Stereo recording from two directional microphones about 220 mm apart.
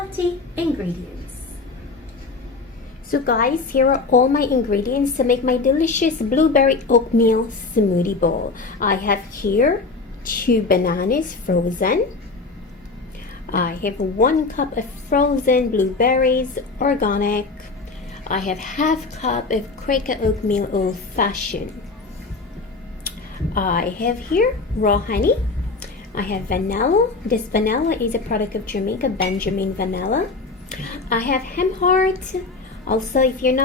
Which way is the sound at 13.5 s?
40° left (ahead or behind).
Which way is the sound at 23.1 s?
40° left (ahead or behind).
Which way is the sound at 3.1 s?
40° left (ahead or behind).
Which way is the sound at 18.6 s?
35° left (ahead or behind).